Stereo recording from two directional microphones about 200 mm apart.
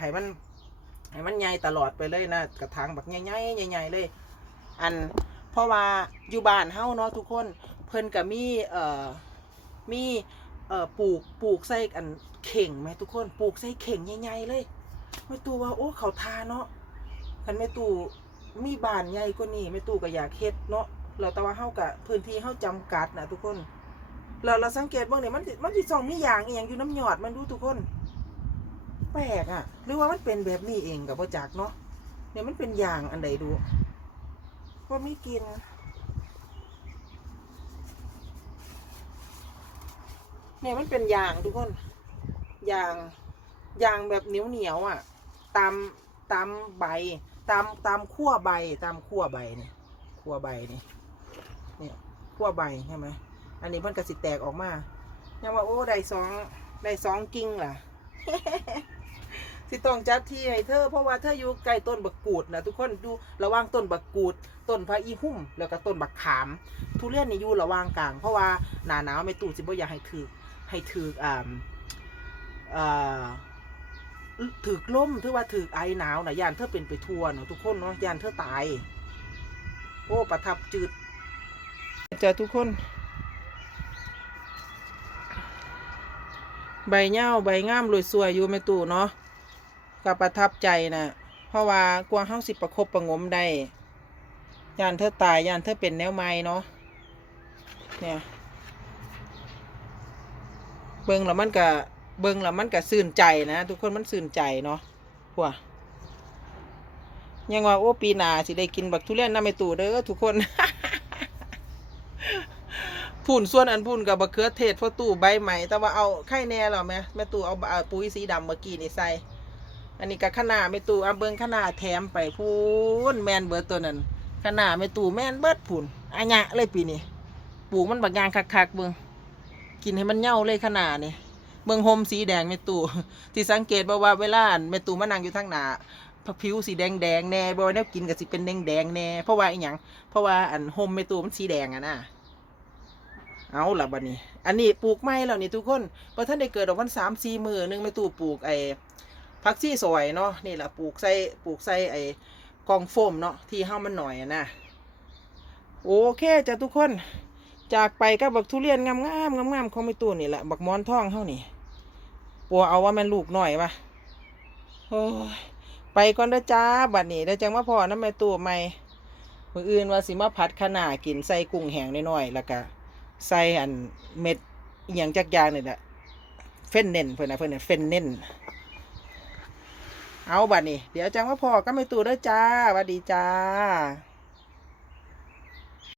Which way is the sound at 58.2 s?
10° left (ahead or behind).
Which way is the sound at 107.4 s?
Centre (ahead or behind).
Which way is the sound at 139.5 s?
Centre (ahead or behind).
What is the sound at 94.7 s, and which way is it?
Speech, 10° right (ahead or behind).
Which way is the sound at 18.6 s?
10° left (ahead or behind).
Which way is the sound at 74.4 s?
10° left (ahead or behind).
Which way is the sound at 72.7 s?
5° left (ahead or behind).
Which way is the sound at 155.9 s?
5° right (ahead or behind).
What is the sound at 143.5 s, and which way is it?
Speech, 10° right (ahead or behind).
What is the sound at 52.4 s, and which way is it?
Speech, 15° left (ahead or behind).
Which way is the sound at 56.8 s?
5° right (ahead or behind).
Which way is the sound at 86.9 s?
10° right (ahead or behind).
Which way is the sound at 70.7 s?
10° left (ahead or behind).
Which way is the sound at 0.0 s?
10° left (ahead or behind).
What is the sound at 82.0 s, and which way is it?
Speech, 5° right (ahead or behind).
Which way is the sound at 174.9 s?
5° right (ahead or behind).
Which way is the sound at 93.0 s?
5° right (ahead or behind).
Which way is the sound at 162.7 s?
10° right (ahead or behind).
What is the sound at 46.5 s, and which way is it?
A woman's voice, 10° left (ahead or behind).